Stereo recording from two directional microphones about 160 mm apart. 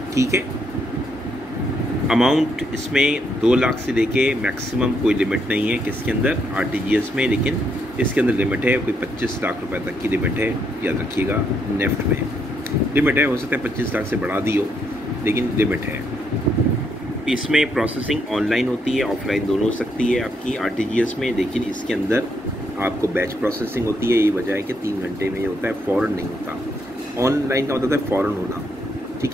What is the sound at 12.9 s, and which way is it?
Speech, 10° right (ahead or behind).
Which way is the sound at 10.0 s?
10° right (ahead or behind).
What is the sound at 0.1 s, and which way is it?
Speech, 20° right (ahead or behind).